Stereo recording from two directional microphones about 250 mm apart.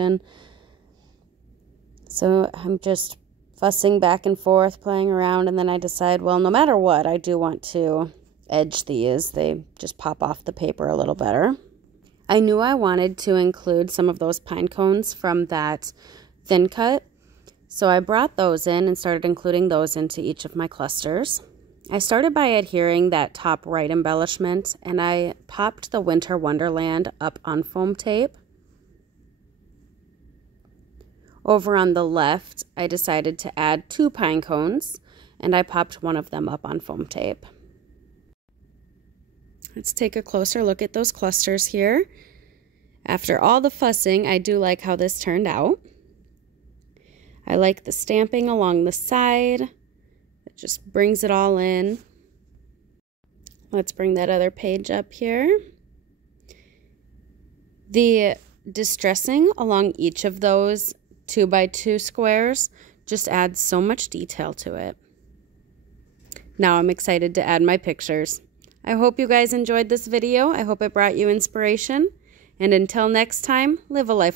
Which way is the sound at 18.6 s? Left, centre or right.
Centre.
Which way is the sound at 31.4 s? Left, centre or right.
Centre.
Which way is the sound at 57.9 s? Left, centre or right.
Right.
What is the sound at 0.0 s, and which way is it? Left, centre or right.
Speech, centre.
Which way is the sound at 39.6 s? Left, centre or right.
Right.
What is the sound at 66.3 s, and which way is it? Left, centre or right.
Speech, right.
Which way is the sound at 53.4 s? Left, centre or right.
Right.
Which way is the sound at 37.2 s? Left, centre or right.
Centre.